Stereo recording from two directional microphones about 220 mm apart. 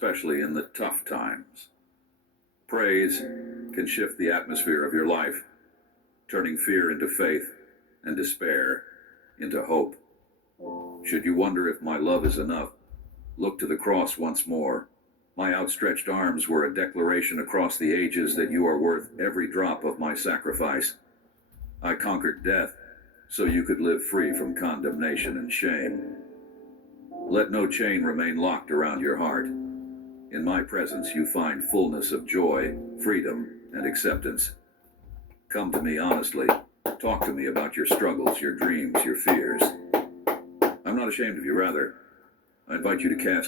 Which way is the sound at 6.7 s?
30° left (ahead or behind).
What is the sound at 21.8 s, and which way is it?
Speech, 30° left (ahead or behind).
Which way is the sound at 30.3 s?
30° left (ahead or behind).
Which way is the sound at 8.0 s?
30° left (ahead or behind).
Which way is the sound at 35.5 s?
30° left (ahead or behind).